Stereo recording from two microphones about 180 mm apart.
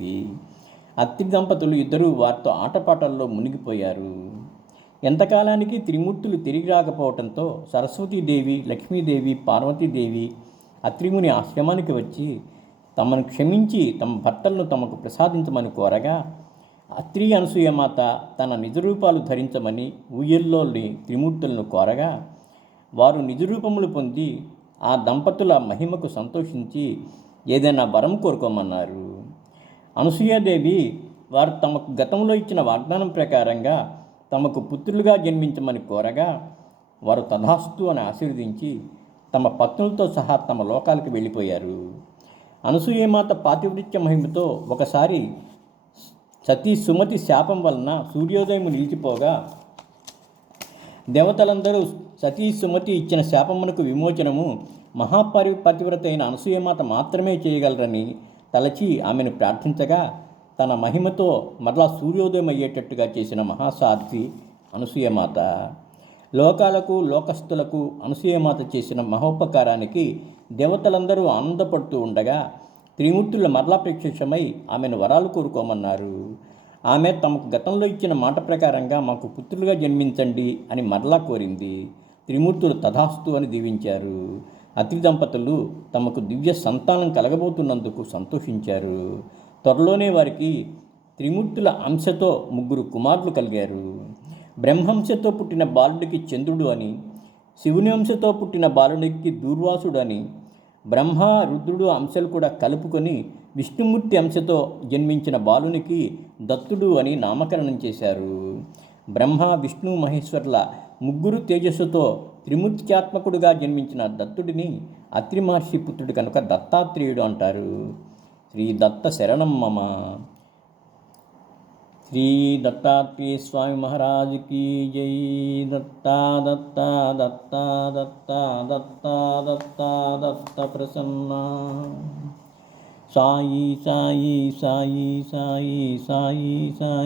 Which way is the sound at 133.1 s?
30° left (ahead or behind).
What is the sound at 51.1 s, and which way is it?
A man's voice, 30° left (ahead or behind).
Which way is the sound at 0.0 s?
20° left (ahead or behind).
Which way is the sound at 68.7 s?
30° left (ahead or behind).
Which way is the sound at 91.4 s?
25° left (ahead or behind).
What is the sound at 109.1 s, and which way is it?
A man's voice, 25° left (ahead or behind).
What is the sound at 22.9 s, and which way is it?
A man's voice, 30° left (ahead or behind).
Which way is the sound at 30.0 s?
25° left (ahead or behind).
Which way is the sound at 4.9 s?
25° left (ahead or behind).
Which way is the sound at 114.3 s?
30° left (ahead or behind).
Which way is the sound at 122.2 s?
30° left (ahead or behind).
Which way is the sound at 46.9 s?
30° left (ahead or behind).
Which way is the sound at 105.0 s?
25° left (ahead or behind).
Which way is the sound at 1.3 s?
30° left (ahead or behind).